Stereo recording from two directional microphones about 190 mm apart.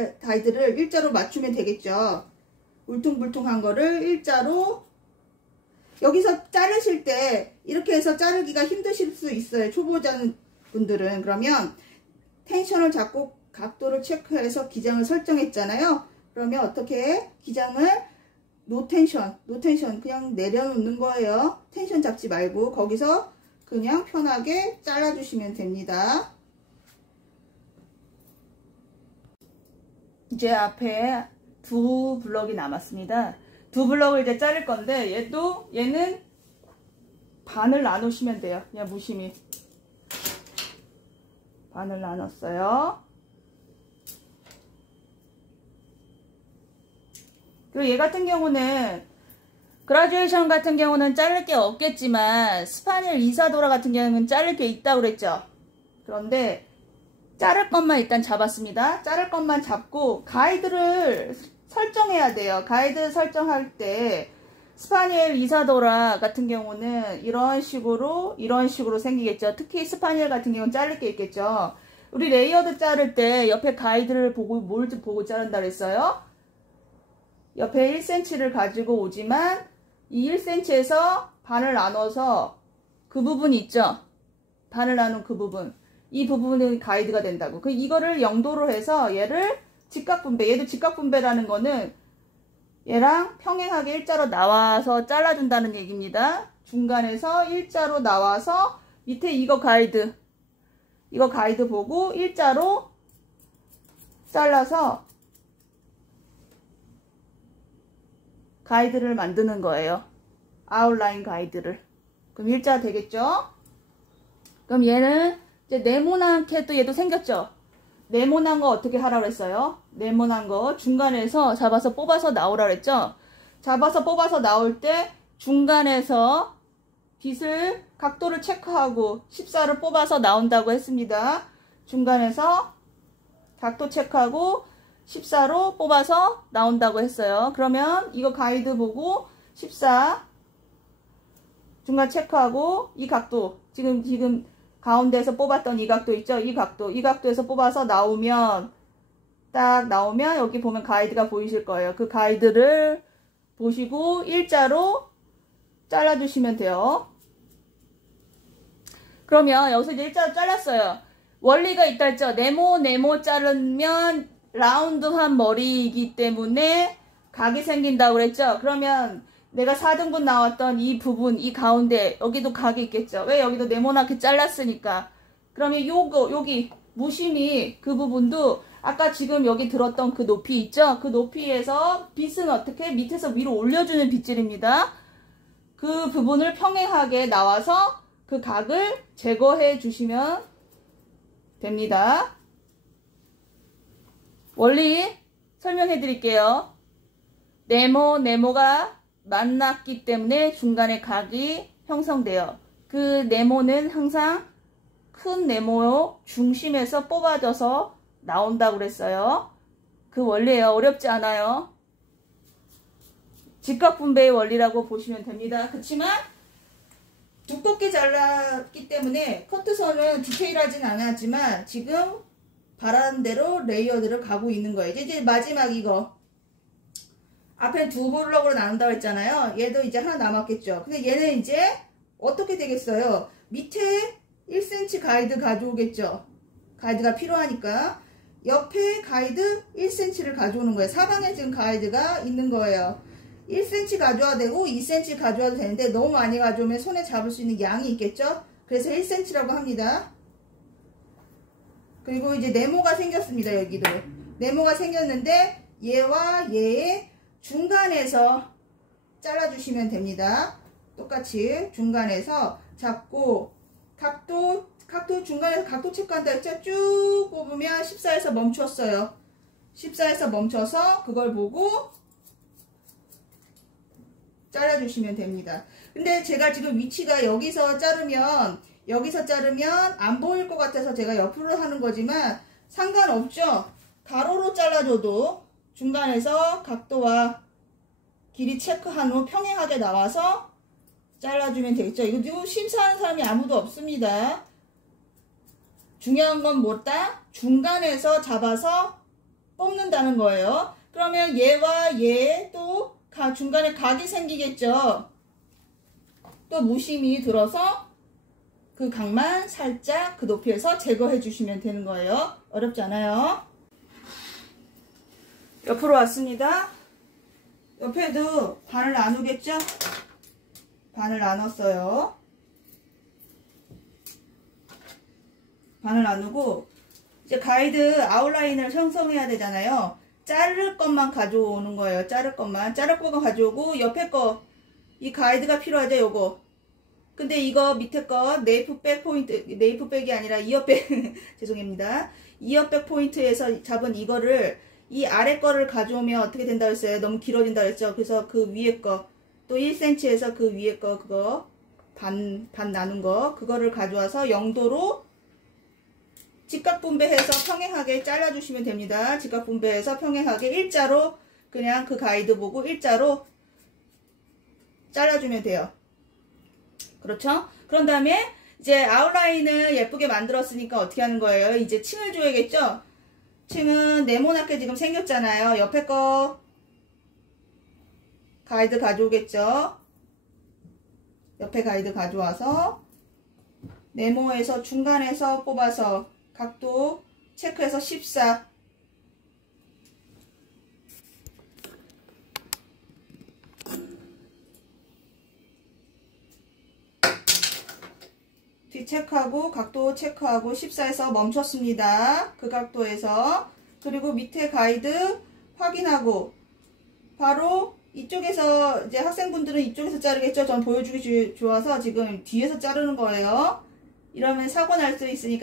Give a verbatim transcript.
다이들을 일자로 맞추면 되겠죠. 울퉁불퉁한 거를 일자로. 여기서 자르실 때 이렇게 해서 자르기가 힘드실 수 있어요. 초보자분들은. 그러면 텐션을 잡고 각도를 체크해서 기장을 설정했잖아요. 그러면 어떻게 해? 기장을 노 텐션, 노 텐션 그냥 내려놓는 거예요. 텐션 잡지 말고 거기서 그냥 편하게 잘라주시면 됩니다. 이제 앞에 두 블럭이 남았습니다. 두 블럭을 이제 자를 건데 얘도 얘는 반을 나누시면 돼요. 그냥 무심히 반을 나눴어요. 그리고 얘 같은 경우는 그라듀에이션 같은 경우는 자를 게 없겠지만 스파닐 이사도라 같은 경우는 자를 게 있다고 그랬죠. 그런데 자를 것만 일단 잡았습니다. 자를 것만 잡고 가이드를 설정해야 돼요. 가이드 설정할 때 스파니엘 이사도라 같은 경우는 이런 식으로 이런 식으로 생기겠죠. 특히 스파니엘 같은 경우는 자를 게 있겠죠. 우리 레이어드 자를 때 옆에 가이드를 보고 뭘 보고 자른다 그랬어요? 옆에 일 센티미터를 가지고 오지만 이 일 센티미터에서 반을 나눠서 그 부분 있죠. 반을 나눈 그 부분. 이 부분은 가이드가 된다고. 그 이거를 영도로 해서 얘를 직각분배. 얘도 직각분배라는 거는 얘랑 평행하게 일자로 나와서 잘라준다는 얘기입니다. 중간에서 일자로 나와서 밑에 이거 가이드. 이거 가이드 보고 일자로 잘라서 가이드를 만드는 거예요. 아웃라인 가이드를. 그럼 일자 되겠죠? 그럼 얘는 이제 네모나게 얘도 생겼죠? 네모난 거 어떻게 하라고 했어요? 네모난 거 중간에서 잡아서 뽑아서 나오라 그랬죠? 잡아서 뽑아서 나올 때 중간에서 빗을 각도를 체크하고 십사를 뽑아서 나온다고 했습니다. 중간에서 각도 체크하고 십사로 뽑아서 나온다고 했어요. 그러면 이거 가이드 보고 십사 중간 체크하고 이 각도 지금 지금 가운데에서 뽑았던 이 각도 있죠? 이 각도 이 각도에서 뽑아서 나오면 딱 나오면 여기 보면 가이드가 보이실 거예요. 그 가이드를 보시고 일자로 잘라주시면 돼요. 그러면 여기서 이제 일자로 잘랐어요. 원리가 있다 했죠? 네모 네모 자르면 라운드한 머리이기 때문에 각이 생긴다고 그랬죠? 그러면 내가 사 등분 나왔던 이 부분, 이 가운데 여기도 각이 있겠죠? 왜? 여기도 네모나게 잘랐으니까. 그러면 요거 여기 무심히 그 부분도 아까 지금 여기 들었던 그 높이 있죠? 그 높이에서 빗은 어떻게? 밑에서 위로 올려주는 빗질입니다. 그 부분을 평행하게 나와서 그 각을 제거해 주시면 됩니다. 원리 설명해 드릴게요. 네모, 네모가 만났기 때문에 중간에 각이 형성돼요. 그 네모는 항상 큰 네모 중심에서 뽑아져서 나온다고 그랬어요. 그 원리예요. 어렵지 않아요. 직각분배의 원리라고 보시면 됩니다. 그렇지만 두껍게 잘랐기 때문에 커트선은 디테일하진 않았지만 지금 바라는 대로 레이어드를 가고 있는 거예요. 이제 마지막 이거 앞에 두 블럭으로 나눈다고 했잖아요. 얘도 이제 하나 남았겠죠. 근데 얘는 이제 어떻게 되겠어요? 밑에 일 센티미터 가이드 가져오겠죠. 가이드가 필요하니까 옆에 가이드 일 센티미터를 가져오는 거예요. 사방에 지금 가이드가 있는 거예요. 일 센티미터 가져와도 되고 이 센티미터 가져와도 되는데 너무 많이 가져오면 손에 잡을 수 있는 양이 있겠죠. 그래서 일 센티미터라고 합니다. 그리고 이제 네모가 생겼습니다. 여기도 네모가 생겼는데 얘와 얘의 중간에서 잘라주시면 됩니다. 똑같이 중간에서 잡고 각도 각도 중간에서 각도 체크한다 했죠. 쭉 뽑으면 십사에서 멈췄어요. 십사에서 멈춰서 그걸 보고 잘라주시면 됩니다. 근데 제가 지금 위치가 여기서 자르면 여기서 자르면 안 보일 것 같아서 제가 옆으로 하는 거지만 상관없죠. 가로로 잘라줘도 중간에서 각도와 길이 체크한 후 평행하게 나와서 잘라주면 되겠죠. 이거 지금 심사하는 사람이 아무도 없습니다. 중요한 건 뭐다? 중간에서 잡아서 뽑는다는 거예요. 그러면 얘와 얘 또 중간에 각이 생기겠죠. 또 무심히 들어서 그 각만 살짝 그 높이에서 제거해 주시면 되는 거예요. 어렵지 않아요. 옆으로 왔습니다. 옆에도 반을 나누겠죠? 반을 나눴어요. 반을 나누고 이제 가이드 아웃라인을 형성해야 되잖아요. 자를 것만 가져오는 거예요. 자를 것만. 자를 것만 가져오고 옆에 거 이 가이드가 필요하죠. 요거. 근데 이거 밑에 거 네이프 백 포인트, 네이프 백이 아니라 이어백 죄송합니다. 이어백 포인트에서 잡은 이거를 이 아래 거를 가져오면 어떻게 된다고 했어요? 너무 길어진다고 했죠. 그래서 그 위에 거 또 일 센티미터에서 그 위에 거 그거 반, 반 나눈 거 그거를 가져와서 영도로 직각 분배해서 평행하게 잘라주시면 됩니다. 직각 분배해서 평행하게 일자로 그냥 그 가이드 보고 일자로 잘라주면 돼요. 그렇죠? 그런 다음에 이제 아웃라인을 예쁘게 만들었으니까 어떻게 하는 거예요? 이제 층을 줘야겠죠? 층은 네모나게 지금 생겼잖아요. 옆에 거 가이드 가져오겠죠? 옆에 가이드 가져와서 네모에서 중간에서 뽑아서 각도 체크해서 십사 뒤 체크하고 각도 체크하고 십사에서 멈췄습니다. 그 각도에서 그리고 밑에 가이드 확인하고 바로 이쪽에서 이제 학생분들은 이쪽에서 자르겠죠. 전 보여주기 좋아서 지금 뒤에서 자르는 거예요. 이러면 사고 날 수 있으니까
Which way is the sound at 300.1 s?
40° left (ahead or behind).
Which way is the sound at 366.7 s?
45° left (ahead or behind).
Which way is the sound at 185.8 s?
20° left (ahead or behind).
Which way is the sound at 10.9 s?
45° left (ahead or behind).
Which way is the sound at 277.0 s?
50° left (ahead or behind).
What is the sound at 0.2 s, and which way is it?
Speech, 45° left (ahead or behind).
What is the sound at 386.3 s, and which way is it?
Speech, 45° left (ahead or behind).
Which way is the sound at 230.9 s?
45° left (ahead or behind).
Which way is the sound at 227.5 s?
50° left (ahead or behind).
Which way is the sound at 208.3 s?
15° left (ahead or behind).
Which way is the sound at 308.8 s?
35° left (ahead or behind).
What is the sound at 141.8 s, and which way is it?
A woman's voice, 20° left (ahead or behind).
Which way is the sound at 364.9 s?
45° left (ahead or behind).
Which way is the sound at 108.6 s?
15° left (ahead or behind).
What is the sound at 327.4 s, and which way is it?
Speech, 45° left (ahead or behind).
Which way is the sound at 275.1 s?
45° left (ahead or behind).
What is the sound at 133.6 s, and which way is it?
Speech, 20° left (ahead or behind).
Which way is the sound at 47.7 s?
20° left (ahead or behind).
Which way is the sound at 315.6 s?
10° left (ahead or behind).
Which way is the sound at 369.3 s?
45° left (ahead or behind).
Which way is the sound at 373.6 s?
45° left (ahead or behind).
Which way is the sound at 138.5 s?
20° left (ahead or behind).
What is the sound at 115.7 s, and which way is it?
Speech, 20° left (ahead or behind).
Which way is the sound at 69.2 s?
15° left (ahead or behind).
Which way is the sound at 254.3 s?
50° left (ahead or behind).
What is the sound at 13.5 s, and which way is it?
Speech, 45° left (ahead or behind).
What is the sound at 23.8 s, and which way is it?
A woman's voice, 50° left (ahead or behind).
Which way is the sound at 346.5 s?
45° left (ahead or behind).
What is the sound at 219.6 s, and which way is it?
Speech, 45° left (ahead or behind).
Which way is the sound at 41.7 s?
20° left (ahead or behind).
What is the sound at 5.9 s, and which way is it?
Speech, 45° left (ahead or behind).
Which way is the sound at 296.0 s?
40° left (ahead or behind).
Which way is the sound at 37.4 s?
20° left (ahead or behind).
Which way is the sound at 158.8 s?
15° left (ahead or behind).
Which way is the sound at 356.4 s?
45° left (ahead or behind).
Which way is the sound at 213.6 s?
10° left (ahead or behind).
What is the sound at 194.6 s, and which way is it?
A woman's voice, 20° left (ahead or behind).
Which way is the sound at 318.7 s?
45° left (ahead or behind).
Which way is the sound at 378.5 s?
45° left (ahead or behind).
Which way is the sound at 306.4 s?
40° left (ahead or behind).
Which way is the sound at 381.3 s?
40° left (ahead or behind).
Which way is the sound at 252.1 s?
45° left (ahead or behind).